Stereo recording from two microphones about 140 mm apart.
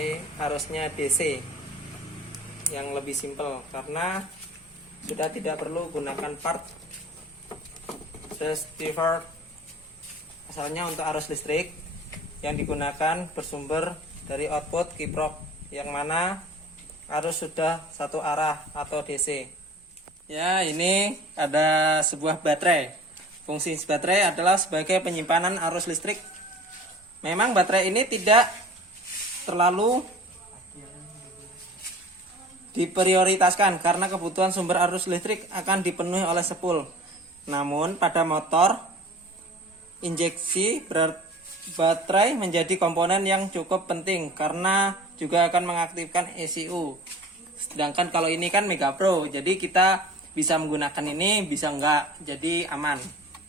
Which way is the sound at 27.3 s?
35° right (ahead or behind).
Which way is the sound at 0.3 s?
50° left (ahead or behind).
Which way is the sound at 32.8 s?
40° right (ahead or behind).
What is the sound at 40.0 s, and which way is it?
Speech, 40° right (ahead or behind).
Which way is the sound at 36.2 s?
45° right (ahead or behind).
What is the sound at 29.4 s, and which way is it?
Speech, 50° right (ahead or behind).